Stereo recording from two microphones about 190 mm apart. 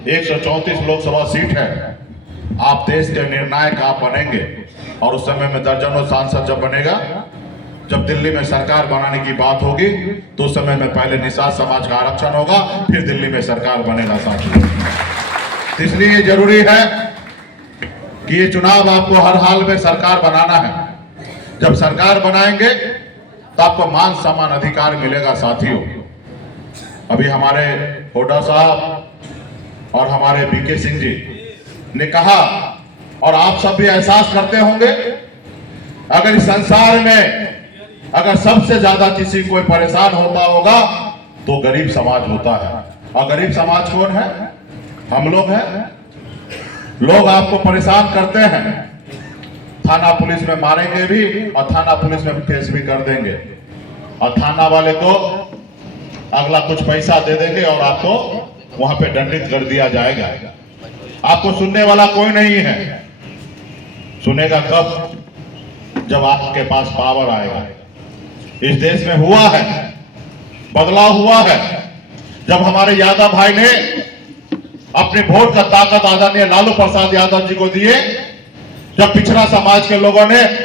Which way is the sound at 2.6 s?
65° left (ahead or behind).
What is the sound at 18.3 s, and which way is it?
A man's voice, 65° left (ahead or behind).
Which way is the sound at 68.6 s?
35° left (ahead or behind).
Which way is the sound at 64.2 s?
35° left (ahead or behind).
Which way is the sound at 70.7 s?
35° left (ahead or behind).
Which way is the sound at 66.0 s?
35° left (ahead or behind).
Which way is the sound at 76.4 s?
35° left (ahead or behind).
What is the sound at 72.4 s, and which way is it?
A man's voice, 40° left (ahead or behind).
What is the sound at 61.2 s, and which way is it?
A man's voice, 35° left (ahead or behind).